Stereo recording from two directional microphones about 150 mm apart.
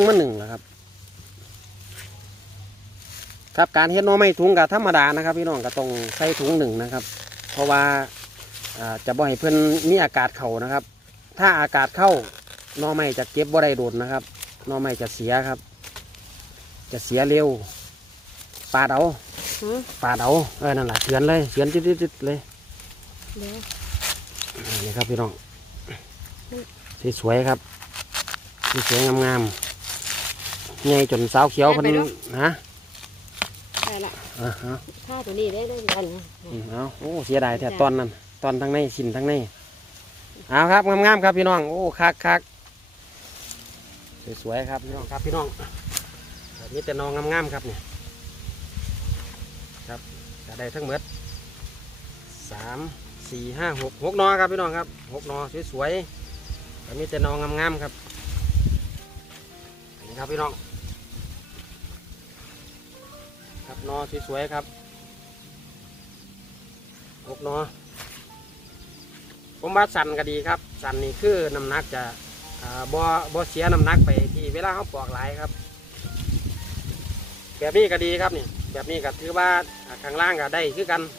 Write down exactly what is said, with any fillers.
มาหนึ่งแล้วครับครับการเฮ็ดหน่อไม้ถุงกับธรรมดานะครับพี่น้องก็ต้องใส่ถุงหนึ่งนะครับเพราะว่าจะบ่ให้เพื่อนมีอากาศเข้านะครับถ้าอากาศเข้าหน่อไม้จะเก็บบ่ได้โดดนะครับหน่อไม้จะเสียครับจะเสียเร็วปาดเอาปาดเอาเออนั่นแหละเฉือนเลยเฉือนจิดๆเลยนี่ครับพี่น้องสวยๆครับสวยๆงามๆใหญ่จนสาวเขียวคนนี้ฮะได้ละอ่าฮะถ้าตัวนี้ได้ได้กันเอาโอ้เสียดายแต่ตอนนั้นตอนทั้งในชิ้นทั้งในเอาครับงามๆครับพี่น้องโอ้คักคักสวยๆครับพี่น้องครับพี่น้องมีแต่นองงามๆครับเนี่ยครับจะได้ทั้งหมดสามสี่ห้าหกหกนอครับพี่น้องครับหกนอสวยๆแต่มีแต่นองงามๆครับนี่ครับพี่น้องครับนอสวยๆครับหกนอผมว่าสันก็ดีครับสันนี่คือน้ำหนักจะบ่บ่เสียน้ำหนักไปที่เวลาเขาปอกหลายครับแบบนี้ก็ดีครับนี่แบบนี้ก็ถือว่าข้างล่างก็ได้คือกัน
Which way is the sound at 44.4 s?
20° right (ahead or behind).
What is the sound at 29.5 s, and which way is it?
Crumpling, 5° left (ahead or behind).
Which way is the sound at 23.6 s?
5° left (ahead or behind).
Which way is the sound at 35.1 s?
35° left (ahead or behind).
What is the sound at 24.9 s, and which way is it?
Speech, 10° right (ahead or behind).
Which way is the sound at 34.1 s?
Centre (ahead or behind).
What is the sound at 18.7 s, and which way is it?
Speech, 20° right (ahead or behind).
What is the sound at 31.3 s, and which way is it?
Speech, 10° right (ahead or behind).